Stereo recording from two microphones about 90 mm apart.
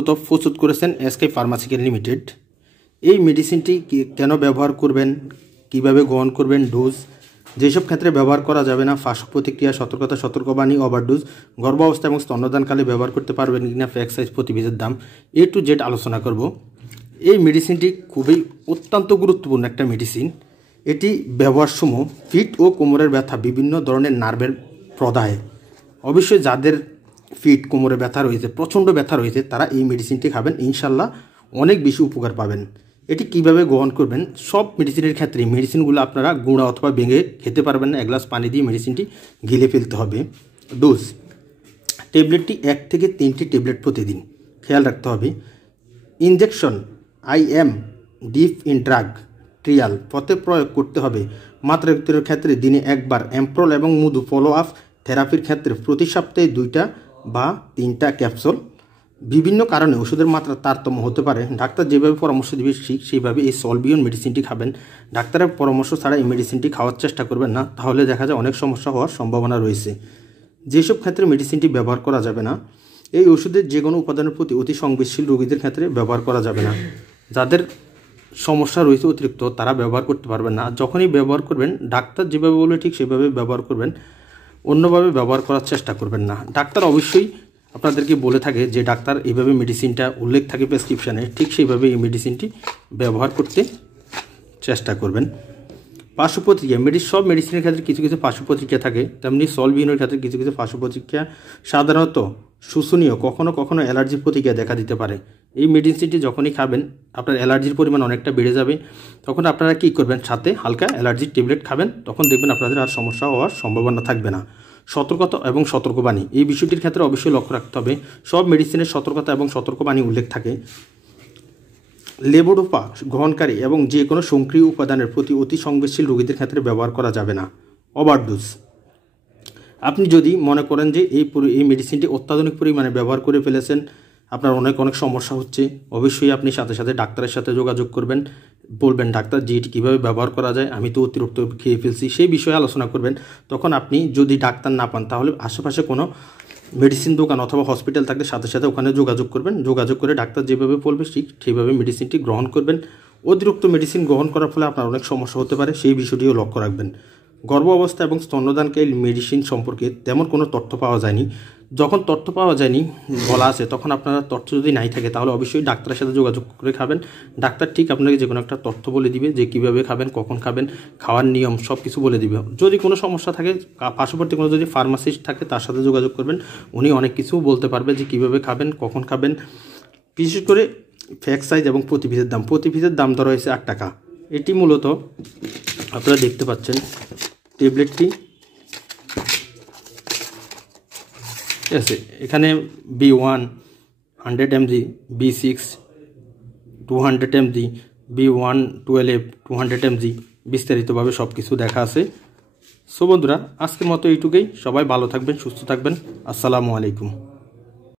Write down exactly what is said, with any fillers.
তো প্রস্তুত করেছেন এসকে ফার্মাসিউটিক্যাল লিমিটেড। এই মেডিসিনটি কেন ব্যবহার করবেন, কিভাবে গ্রহণ করবেন, ডোজ, যেসব ক্ষেত্রে ব্যবহার করা যাবে না, পার্শ্ব প্রতিক্রিয়া, সতর্কতা, সতর্কবাণী, ওভারডোজ, গর্ভাবস্থা এবং স্তন্যদানকালে ব্যবহার করতে পারবেন কিনা, প্যাক সাইজ, প্রতিবেশের দাম, এ টু জেড আলোচনা করব। এই মেডিসিনটি খুবই অত্যন্ত গুরুত্বপূর্ণ একটা মেডিসিন। এটি ব্যবহার সময় পিঠ ও কোমরের ব্যথা, বিভিন্ন ধরনের নার্ভের প্রদাহে, অবশ্যই যাদের পিঠ কোমরে ব্যথা রয়েছে, প্রচণ্ড ব্যথা রয়েছে, তারা এই মেডিসিনটি খাবেন, ইনশাল্লাহ অনেক বেশি উপকার পাবেন। এটি কিভাবে গ্রহণ করবেন, সব মেডিসিনের ক্ষেত্রে মেডিসিনগুলো আপনারা গুঁড়া অথবা ভেঙে খেতে পারবেন না, এক গ্লাস পানি দিয়ে মেডিসিনটি গিলে ফেলতে হবে। ডোজ, ট্যাবলেটটি এক থেকে তিনটি ট্যাবলেট প্রতিদিন, খেয়াল রাখতে হবে। Injection I am deep in drug trial পথে প্রয়োগ করতে হবে। মাত্রাতিরিক্তের ক্ষেত্রে দিনে একবার, অ্যাম্প্রল এবং মধু ফলো আপ থেরাপির ক্ষেত্রে প্রতি সপ্তাহে দুইটা বা তিনটা ক্যাপসুল। বিভিন্ন কারণে ওষুধের মাত্রা তারতম্য হতে পারে, ডাক্তার যেভাবে পরামর্শ দেবে ঠিক সেইভাবে এই সলবিয়ন মেডিসিনটি খাবেন। ডাক্তারের পরামর্শ ছাড়া এই মেডিসিনটি খাওয়ার চেষ্টা করবেন না, তাহলে দেখা যায় অনেক সমস্যা হওয়ার সম্ভাবনা রয়েছে। যেসব ক্ষেত্রে মেডিসিনটি ব্যবহার করা যাবে না, এই ওষুধের যে কোনো উপাদানের প্রতি অতি সংবেদনশীল রোগীদের ক্ষেত্রে ব্যবহার করা যাবে না। যাদের সমস্যা রয়েছে অতিরিক্ত, তারা ব্যবহার করতে পারবেন না। যখনই ব্যবহার করবেন, ডাক্তার যেভাবে বলবে ঠিক সেভাবে ব্যবহার করবেন, অন্যভাবে ব্যবহার করার চেষ্টা করবেন না। ডাক্তার অবশ্যই আপনাদেরকে বলে থাকে যে ডাক্তার এইভাবে মেডিসিনটা উল্লেখ থাকে প্রেসক্রিপশানে, ঠিক সেইভাবে এই মেডিসিনটি ব্যবহার করতে চেষ্টা করবেন। পার্শ্ব প্রতিক্রিয়া, মেডি সব মেডিসিনের ক্ষেত্রে কিছু কিছু পার্শ্ব প্রতিক্রিয়া থাকে, তেমনি সলবিয়নের ক্ষেত্রে কিছু কিছু পার্শ্ব প্রতিক্রিয়া সাধারণত শোষণীয়, কখনো কখনো অ্যালার্জির প্রতিক্রিয়া দেখা দিতে পারে। এই মেডিসিনটি যখনই খাবেন আপনার অ্যালার্জির পরিমাণ অনেকটা বেড়ে যাবে, তখন আপনারা কী করবেন, সাথে হালকা অ্যালার্জির ট্যাবলেট খাবেন, তখন দেখবেন আপনাদের আর সমস্যা হওয়ার সম্ভাবনা থাকবে না। সতর্কতা এবং সতর্কবাণী, এই বিষয়টির ক্ষেত্রে অবশ্যই লক্ষ্য রাখতে হবে। সব মেডিসিনের সতর্কতা এবং সতর্কবাণী উল্লেখ থাকে। লেবোডোপা গ্রহণকারী এবং যে কোনো সক্রিয় উপাদানের প্রতি অতি সংবেদনশীল রোগীদের ক্ষেত্রে ব্যবহার করা যাবে না। ওভারডোজ, আপনি যদি মনে করেন যে এই এই মেডিসিনটি অত্যাধুনিক পরিমাণে ব্যবহার করে ফেলেছেন, আপনার অনেক অনেক সমস্যা হচ্ছে, অবশ্যই আপনি সাথে সাথে ডাক্তারের সাথে যোগাযোগ করবেন, বলবেন ডাক্তার যে এটি কীভাবে ব্যবহার করা যায়, আমি তো অতিরিক্ত খেয়ে ফেলছি, সেই বিষয়ে আলোচনা করবেন। তখন আপনি যদি ডাক্তার না পান, তাহলে আশেপাশে কোনো মেডিসিন দোকান অথবা হসপিটাল থাকলে সাথে সাথে ওখানে যোগাযোগ করবেন। যোগাযোগ করে ডাক্তার যেভাবে বলবে ঠিক সেইভাবে মেডিসিনটি গ্রহণ করবেন। অতিরিক্ত মেডিসিন গ্রহণ করার ফলে আপনার অনেক সমস্যা হতে পারে, সেই বিষয়টিও লক্ষ্য রাখবেন। গর্ভ অবস্থা এবং স্তন্যদানকারী মেডিসিন সম্পর্কে তেমন কোনো তথ্য পাওয়া যায়নি। যখন তথ্য পাওয়া যায়নি বলা আছে, তখন আপনারা তথ্য যদি নাই থাকে তাহলে অবশ্যই ডাক্তারের সাথে যোগাযোগ করে খাবেন। ডাক্তার ঠিক আপনাকে যে কোনো একটা তথ্য বলে দিবে, যে কীভাবে খাবেন, কখন খাবেন, খাওয়ার নিয়ম সব কিছু বলে দিবে। যদি কোনো সমস্যা থাকে, পার্শ্ববর্তী কোনো যদি ফার্মাসিস্ট থাকে তার সাথে যোগাযোগ করবেন, উনি অনেক কিছু বলতে পারবে যে কীভাবে খাবেন, কখন খাবেন। বিশেষ করে প্যাক সাইজ এবং প্রতি পিসের দাম, প্রতি পিসের দাম ধরা হয়েছে আট টাকা। এটি মূলত আপনারা দেখতে পাচ্ছেন ট্যাবলেটটি ঠিক আছে, এখানে B one hundred M G, B six two hundred M G, B one twelve two hundred M G, বিস্তারিতভাবে সব কিছু দেখা আছে। সো বন্ধুরা, আজকের মতো এইটুকুই। সবাই ভালো থাকবেন, সুস্থ থাকবেন। আসসালামু আলাইকুম।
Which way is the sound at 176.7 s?
20° left (ahead or behind).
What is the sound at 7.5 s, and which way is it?
A man's voice, 40° left (ahead or behind).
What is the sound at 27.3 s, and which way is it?
Speech, 40° left (ahead or behind).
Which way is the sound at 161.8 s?
25° left (ahead or behind).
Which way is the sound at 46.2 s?
40° left (ahead or behind).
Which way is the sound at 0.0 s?
15° left (ahead or behind).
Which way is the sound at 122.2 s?
40° left (ahead or behind).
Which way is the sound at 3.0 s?
25° left (ahead or behind).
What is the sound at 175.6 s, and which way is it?
Speech, 40° left (ahead or behind).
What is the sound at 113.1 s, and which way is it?
Speech, 35° left (ahead or behind).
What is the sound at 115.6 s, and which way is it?
Speech, 25° left (ahead or behind).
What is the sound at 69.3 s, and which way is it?
A man's voice, 35° left (ahead or behind).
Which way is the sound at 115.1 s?
25° left (ahead or behind).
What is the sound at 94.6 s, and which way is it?
Speech, 25° left (ahead or behind).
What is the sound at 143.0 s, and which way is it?
Speech, 35° left (ahead or behind).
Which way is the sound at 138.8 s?
25° left (ahead or behind).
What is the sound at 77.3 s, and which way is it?
Speech, 25° left (ahead or behind).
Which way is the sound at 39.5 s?
35° left (ahead or behind).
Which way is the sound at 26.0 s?
25° left (ahead or behind).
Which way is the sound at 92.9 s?
15° left (ahead or behind).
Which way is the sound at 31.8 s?
40° left (ahead or behind).